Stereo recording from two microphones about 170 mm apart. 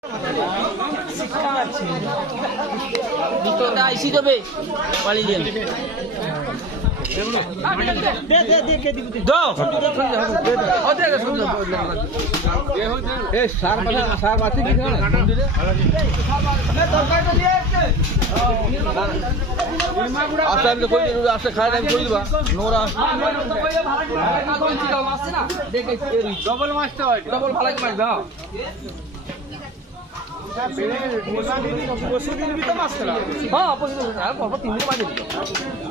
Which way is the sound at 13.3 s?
10° left (ahead or behind).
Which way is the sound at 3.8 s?
20° right (ahead or behind).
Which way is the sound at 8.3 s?
40° left (ahead or behind).